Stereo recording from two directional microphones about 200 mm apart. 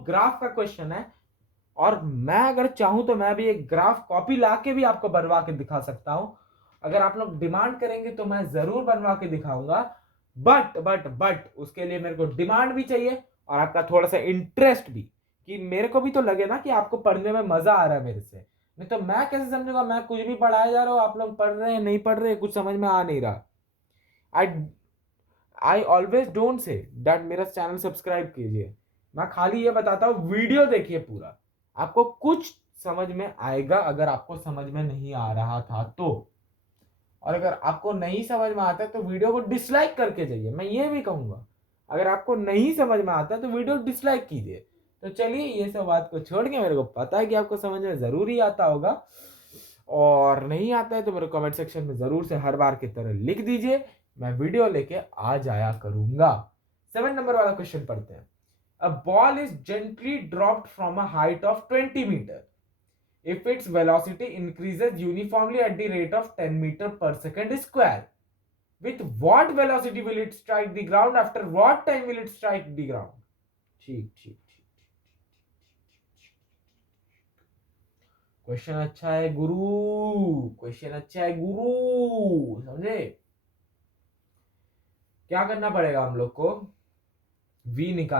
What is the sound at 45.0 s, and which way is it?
Speech, 50° right (ahead or behind).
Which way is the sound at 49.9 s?
40° right (ahead or behind).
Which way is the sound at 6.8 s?
50° right (ahead or behind).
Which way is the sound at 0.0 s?
50° right (ahead or behind).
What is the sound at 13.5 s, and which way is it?
Speech, 40° right (ahead or behind).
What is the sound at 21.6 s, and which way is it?
Speech, 45° right (ahead or behind).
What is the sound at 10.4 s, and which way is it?
Speech, 45° right (ahead or behind).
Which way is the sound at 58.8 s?
50° right (ahead or behind).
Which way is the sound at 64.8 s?
50° right (ahead or behind).